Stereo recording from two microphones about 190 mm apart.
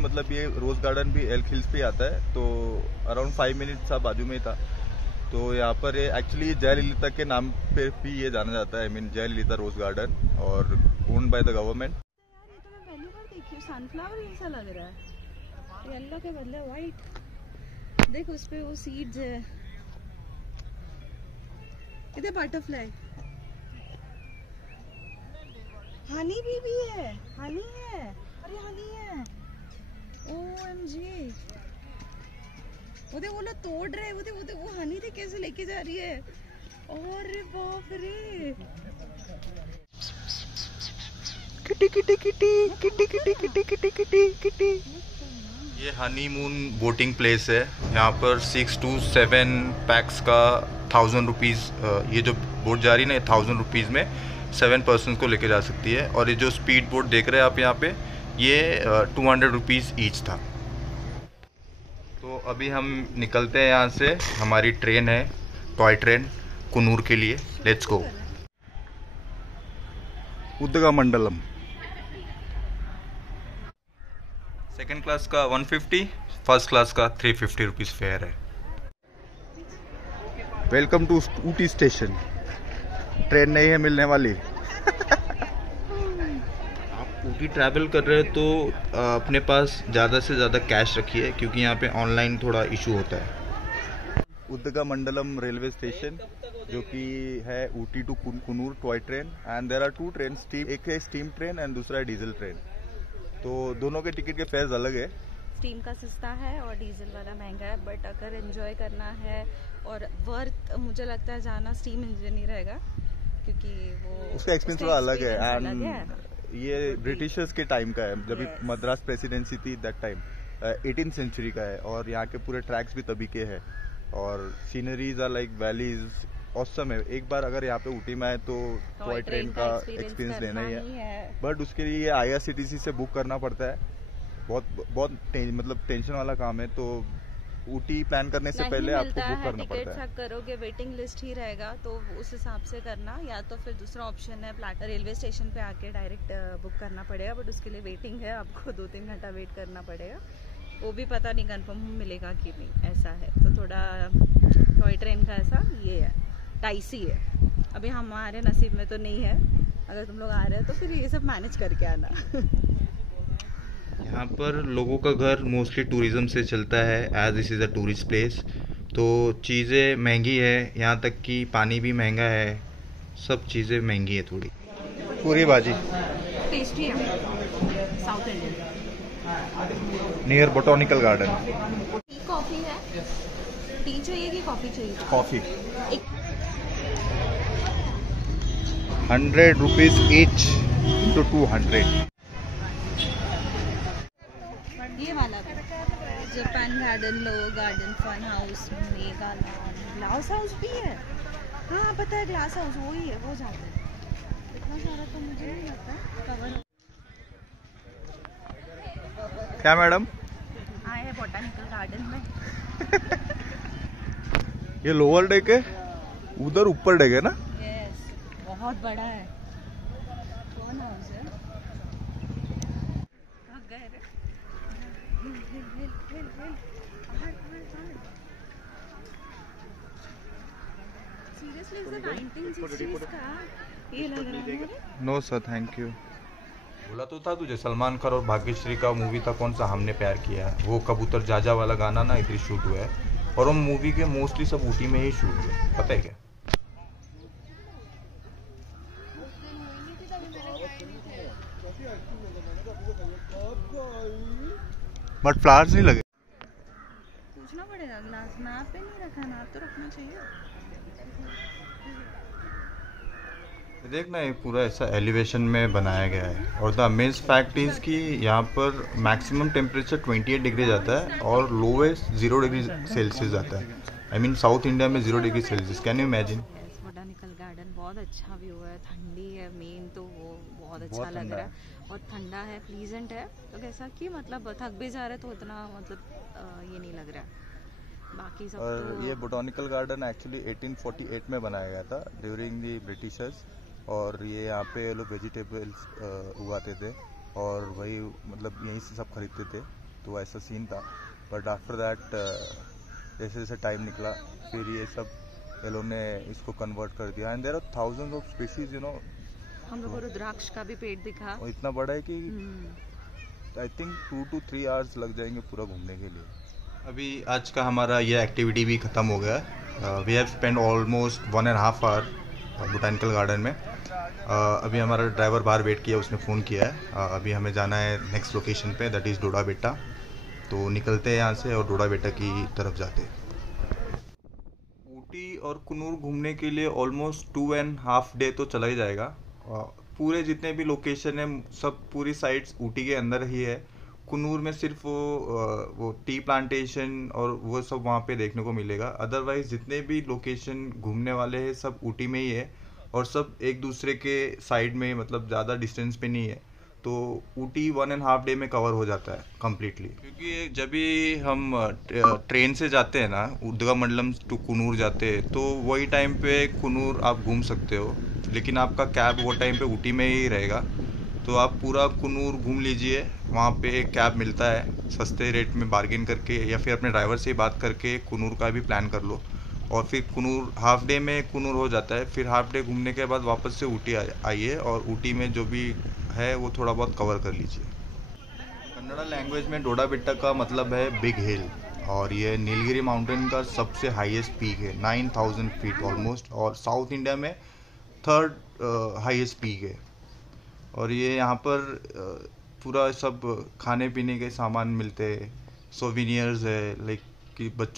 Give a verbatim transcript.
मतलब ये रोज गार्डन भी एल्क हिल्स पे आता है, तो अराउंड फाइव मिनट था, बाजू में था। तो यहाँ पर एक्चुअली जयललिता के नाम पे भी ये जाना जाता है, I mean Jayalalithaa rose garden, और ओन्ड बाय द गवर्नमेंट। यार ये तो मैं पहली बार देखी हूँ, सनफ्लावर जैसा लग रहा है, येलो के बदले व्हाइट। देख उस पे वो सीड्स है, इधर बटरफ्लाई, हनी भी भी है, हनी है, अरे हनी है, ओ एम जी। वो वो लोग तोड़ रहे, वो वो वो हनी थे कैसे लेके जा रही है, और बाप रे। Kitty kitty kitty kitty kitty kitty kitty kitty kitty. ये हनीमून बोटिंग प्लेस है, यहाँ पर सिक्स टू सेवन पैक्स का थाउजेंड रुपीज़, ये जो बोट जा रही है ना थाउजेंड रुपीज़ में सेवन पर्सन को लेके जा सकती है। और ये जो स्पीड बोट देख रहे हैं आप यहाँ पे, ये टू हंड्रेड रुपीज़ ईच था। तो अभी हम निकलते हैं यहाँ से, हमारी ट्रेन है टॉय ट्रेन कुन्नूर के लिए, let's go. Udhagamandalam second class का वन फिफ्टी, फर्स्ट क्लास का थ्री फिफ्टी रुपीज़ फेयर है। Welcome to Ooty station. Train नहीं है मिलने वाली। ऊटी ट्रैवल कर रहे हैं तो अपने पास ज़्यादा से ज़्यादा कैश रखिए, क्योंकि यहाँ पे ऑनलाइन थोड़ा इशू होता है। उदगमंडलम रेलवे स्टेशन जो कि है Ooty to Coonoor toy train, and there are to train, steam एक है स्टीम ट्रेन एंड दूसरा है डीजल ट्रेन। तो दोनों के टिकट के फेयर्स अलग है। स्टीम का सस्ता है और डीजल वाला महंगा है, बट अगर एंजॉय करना है और वर्थ मुझे लगता है जाना स्टीम इंजन ही रहेगा, क्योंकि वो उसका एक्सपीरियंस थोड़ा अलग है। एंड ये ब्रिटिशर्स के टाइम का है, जब yes. मद्रास प्रेसिडेंसी थी दैट टाइम, एटीन सेंचुरी का है, और यहाँ के पूरे ट्रैक्स भी तभी के हैं, और sceneries are like valleys awesome है। एक बार अगर यहाँ पे ऊटी में आए तो टॉय ट्रेन का एक्सपीरियंस लेना ही है, बट उसके लिए I R C T C से बुक करना पड़ता है, बहुत बहुत मतलब टेंशन वाला काम है। तो ऊटी प्लान करने से पहले आपको बुक करना पड़ता है। करोगे वेटिंग लिस्ट ही रहेगा, तो उस हिसाब से करना, या तो फिर दूसरा ऑप्शन है प्लेटफॉर्म रेलवे स्टेशन पे आके डायरेक्ट बुक करना पड़ेगा, बट उसके लिए वेटिंग है, आपको दो तीन घंटा वेट करना पड़ेगा, वो भी पता नहीं कंफर्म मिलेगा कि नहीं, ऐसा है। तो थोड़ा टॉय ट्रेन का ऐसा ये है, टाइसी है। अभी हमारे नसीब में तो नहीं है, अगर तुम लोग आ रहे हो तो फिर ये सब मैनेज करके आना। यहाँ पर लोगों का घर मोस्टली टूरिज्म से चलता है, as this is a tourist place, तो चीज़ें महंगी है, यहाँ तक कि पानी भी महंगा है, सब चीज़ें महंगी है थोड़ी। पूरी भाजी टेस्टी है, south Indian, near बोटॉनिकल garden. Tea coffee है, टी चाहिए कि कॉफी चाहिए? Coffee. Hundred rupees each into two hundred. ये वाला जापान गार्डन, लो garden, fun house, mega glass house भी है। हाँ पता है, ग्लास हाउस वो ही है, वो जाता है। इतना सारा तो मुझे नहीं लगता कवर। क्या मैडम? आए हैं बोटानिकल गार्डन में। ये लोअर डेक है, उधर ऊपर डेक है ना? यस, बहुत बड़ा है। कौन हाउस है? सीरियसली इज नाइनटीन सिक्सटीज़ का ये लग रहा है। No sir, thank you. बोला तो था तुझे सलमान खान और भाग्यश्री का मूवी था कौन सा, हमने प्यार किया, वो कबूतर जाजा वाला गाना ना इधर शूट हुआ है, और वो मूवी के मोस्टली सब ऊटी में ही शूट हुए, पता है क्या? बट फ्लावर्स नहीं लगे। पूछना पड़ेगा, ग्लास नाप पे नहीं रखा, नाप तो रखना चाहिए। देखना ये पूरा ऐसा एलिवेशन में बनाया गया है, और द अमेज फैक्ट इज कि यहाँ पर मैक्सिमम टेम्परेचर अट्ठाईस डिग्री जाता है और लोवेस्ट जीरो डिग्री सेल्सियस जाता है। आई मीन साउथ इंडिया में zero degree Celsius, can you imagine? Botanical garden बहुत अच्छा व्यू है, ठंडी है मेन तो वो बहुत अच्छा बहुत लग रहा है, और ठंडा है, प्लीजेंट है, तो कैसा कि मतलब थक भी जा रहे तो इतना मतलब ये नहीं लग रहा है। बाकी सब और तो... ये बोटानिकल गार्डन एक्चुअली अठारह सौ अड़तालीस में बनाया गया था ड्यूरिंग द ब्रिटिशर्स, और ये यहाँ पे लोग वेजिटेबल्स उगाते थे और वही मतलब यहीं से सब खरीदते थे, तो ऐसा सीन था। बट आफ्टर दैट जैसे जैसे टाइम निकला फिर ये सब ये लोग ने इसको कन्वर्ट कर दिया, and there are thousands of species, you know. हम लोगों को रुद्राक्ष का भी पेड़ दिखा, और इतना बड़ा है कि I think to to three hours लग जाएंगे पूरा घूमने के लिए। अभी आज का हमारा ये एक्टिविटी भी ख़त्म हो गया। We have spend almost one and half hour botanical garden में। uh, अभी हमारा ड्राइवर बाहर वेट किया, उसने फ़ोन किया है। uh, अभी हमें जाना है नेक्स्ट लोकेशन पे, दैट इज़ डोडा बेटा, तो निकलते हैं यहाँ से और डोडा बेटा की तरफ जाते हैं। ऊटी और कुन्नूर घूमने के लिए almost two and half day तो चला ही जाएगा। uh, पूरे जितने भी लोकेशन है सब पूरी साइड्स ऊटी के अंदर ही है। कुन्नूर में सिर्फ वो वो टी प्लांटेशन और वो सब वहाँ पे देखने को मिलेगा, अदरवाइज जितने भी लोकेशन घूमने वाले हैं सब ऊटी में ही है, और सब एक दूसरे के साइड में, मतलब ज़्यादा डिस्टेंस पे नहीं है, तो Ooty one and half day में कवर हो जाता है कम्प्लीटली। क्योंकि जब भी हम ट्रेन से जाते हैं ना, उदगमंडलम टू कुन्नूर जाते हैं, तो वही टाइम पे कुन्नूर आप घूम सकते हो, लेकिन आपका कैब वो टाइम पे ऊटी में ही रहेगा, तो आप पूरा कुन्नूर घूम लीजिए। वहाँ पे कैब मिलता है सस्ते रेट में बार्गेन करके, या फिर अपने ड्राइवर से ही बात करके कुन्नूर का भी प्लान कर लो, और फिर कुन्नूर हाफ डे में कुन्नूर हो जाता है। फिर हाफ डे घूमने के बाद वापस से ऊटी आइए और ऊटी में जो भी है वो थोड़ा बहुत कवर कर लीजिए। कन्नड़ा लैंग्वेज में डोडा बेटा का मतलब है बिग हिल, और ये नीलगिरी माउंटेन का सबसे हाईएस्ट पीक है, नाइन थाउजेंड फीट ऑलमोस्ट, और साउथ इंडिया में थर्ड हाईएस्ट पीक है। और ये यहाँ पर पूरा सब खाने पीने के सामान मिलते हैं, सोविनियर्स है, लाइक कि बच्चों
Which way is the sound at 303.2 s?
15° left (ahead or behind).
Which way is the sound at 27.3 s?
10° left (ahead or behind).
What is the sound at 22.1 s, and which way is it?
Speech, 55° left (ahead or behind).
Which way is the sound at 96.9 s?
5° left (ahead or behind).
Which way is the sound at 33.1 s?
50° left (ahead or behind).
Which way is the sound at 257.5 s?
90° left.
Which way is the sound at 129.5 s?
10° left (ahead or behind).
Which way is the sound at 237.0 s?
Centre (ahead or behind).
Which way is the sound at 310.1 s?
5° right (ahead or behind).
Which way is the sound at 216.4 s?
10° right (ahead or behind).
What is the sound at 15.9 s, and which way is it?
Speech, 35° left (ahead or behind).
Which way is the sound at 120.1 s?
10° left (ahead or behind).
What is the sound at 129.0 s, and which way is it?
Speech, 10° right (ahead or behind).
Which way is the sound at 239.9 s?
Centre (ahead or behind).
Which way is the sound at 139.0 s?
5° right (ahead or behind).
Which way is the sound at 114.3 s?
15° left (ahead or behind).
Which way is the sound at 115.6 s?
10° right (ahead or behind).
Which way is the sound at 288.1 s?
5° right (ahead or behind).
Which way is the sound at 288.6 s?
20° left (ahead or behind).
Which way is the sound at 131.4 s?
5° left (ahead or behind).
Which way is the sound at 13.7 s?
25° left (ahead or behind).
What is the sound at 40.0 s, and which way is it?
Speech, centre (ahead or behind).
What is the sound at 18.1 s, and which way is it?
Speech, 55° left (ahead or behind).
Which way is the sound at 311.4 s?
15° left (ahead or behind).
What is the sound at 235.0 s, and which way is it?
A man's voice, centre (ahead or behind).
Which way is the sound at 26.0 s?
40° left (ahead or behind).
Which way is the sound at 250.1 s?
40° left (ahead or behind).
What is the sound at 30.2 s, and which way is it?
Speech, 55° left (ahead or behind).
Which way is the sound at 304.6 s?
15° left (ahead or behind).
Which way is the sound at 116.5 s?
5° left (ahead or behind).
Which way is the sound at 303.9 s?
20° right (ahead or behind).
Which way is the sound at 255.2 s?
Centre (ahead or behind).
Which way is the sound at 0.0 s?
10° left (ahead or behind).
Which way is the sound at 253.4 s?
35° left (ahead or behind).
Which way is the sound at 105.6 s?
10° right (ahead or behind).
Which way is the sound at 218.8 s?
30° right (ahead or behind).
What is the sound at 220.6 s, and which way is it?
Speech, 45° right (ahead or behind).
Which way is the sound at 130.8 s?
10° right (ahead or behind).